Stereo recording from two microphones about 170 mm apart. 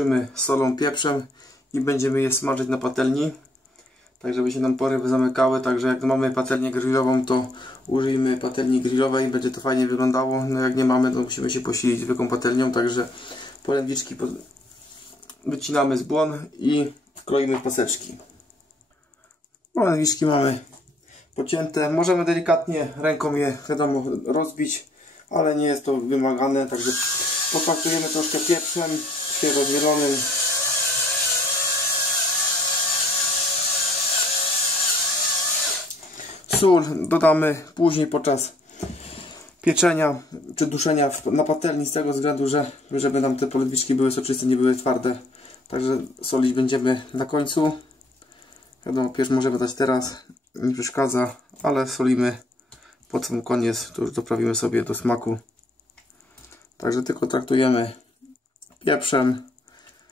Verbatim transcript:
solą, pieprzem i będziemy je smażyć na patelni, tak żeby się nam pory zamykały. Także jak mamy patelnię grillową, to użyjmy patelni grillowej, będzie to fajnie wyglądało. No jak nie mamy, to musimy się posilić zwykłą patelnią. Także polędwiczki wycinamy z błon i kroimy w paseczki. Polędwiczki mamy pocięte, możemy delikatnie ręką je, wiadomo, rozbić, ale nie jest to wymagane. Także popaktujemy troszkę pieprzem świeżo zmielonym. Sól dodamy później podczas pieczenia czy duszenia na patelni, z tego względu, że żeby nam te polędwiczki były soczyste, nie były twarde. Także solić będziemy na końcu. Wiadomo, pierś możemy dać teraz, nie przeszkadza, ale solimy pod sam koniec, to już doprawimy sobie do smaku. Także tylko traktujemy pieprzem,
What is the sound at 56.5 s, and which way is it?
Speech, 20° left (ahead or behind).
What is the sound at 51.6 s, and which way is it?
Speech, centre (ahead or behind).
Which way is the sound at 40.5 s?
40° left (ahead or behind).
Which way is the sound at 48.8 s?
25° left (ahead or behind).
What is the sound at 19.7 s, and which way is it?
Speech, 15° left (ahead or behind).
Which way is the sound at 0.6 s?
20° left (ahead or behind).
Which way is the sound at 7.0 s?
25° left (ahead or behind).